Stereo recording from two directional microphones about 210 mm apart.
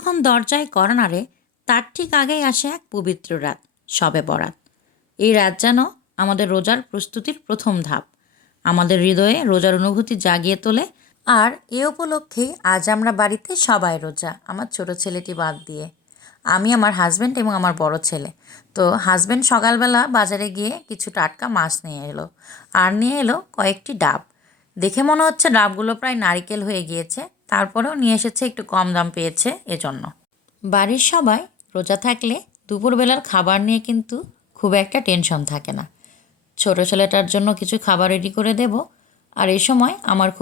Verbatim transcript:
যতক্ষণ দরজায় কড়া নাড়ে তার ঠিক আগেই আসে এক পবিত্র রাত, শবে বরাত। এই রাত যেন আমাদের রোজার প্রস্তুতির প্রথম ধাপ, আমাদের হৃদয়ে রোজার অনুভূতি জাগিয়ে তোলে। আর এ উপলক্ষেই আজ আমরা বাড়িতে সবাই রোজা, আমার ছোট ছেলেটি বাদ দিয়ে। আমি, আমার হাজব্যান্ড এবং আমার বড় ছেলে। তো হাজব্যান্ড সকালবেলা বাজারে গিয়ে কিছু টাটকা মাছ নিয়ে এলো, আর নিয়ে এলো কয়েকটি ডাব। দেখে মনে হচ্ছে ডাবগুলো প্রায় নারিকেল হয়ে গিয়েছে, তারপরেও নিয়ে এসেছে, একটু কম দাম পেয়েছে এজন্য। বাড়ির সবাই রোজা থাকলে দুপুরবেলার খাবার নিয়ে কিন্তু খুব একটা টেনশন থাকে না। ছোটো ছেলেটার জন্য কিছু খাবার রেডি করে দেব, আর এই সময় আমার খুব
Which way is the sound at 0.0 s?
40° left (ahead or behind).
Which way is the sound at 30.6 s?
40° left (ahead or behind).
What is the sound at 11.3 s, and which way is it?
A woman's voice, 20° left (ahead or behind).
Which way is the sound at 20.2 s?
15° left (ahead or behind).